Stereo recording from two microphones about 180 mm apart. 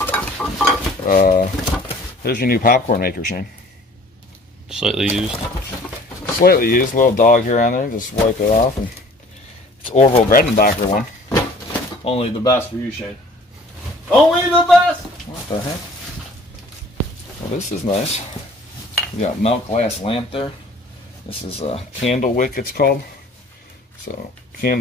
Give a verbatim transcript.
Uh, here's your new popcorn maker, Shane. Slightly used. Slightly used. A little dog here on there. Just wipe it off. And it's Orville Redenbacher one. Only the best for you, Shane. Only the best! What the heck? Well, this is nice. We got melt glass lamp there. This is a candle wick, it's called. So, candle.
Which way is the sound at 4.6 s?
5° right (ahead or behind).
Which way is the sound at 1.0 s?
50° left (ahead or behind).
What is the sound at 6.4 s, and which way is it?
Speech, 55° left (ahead or behind).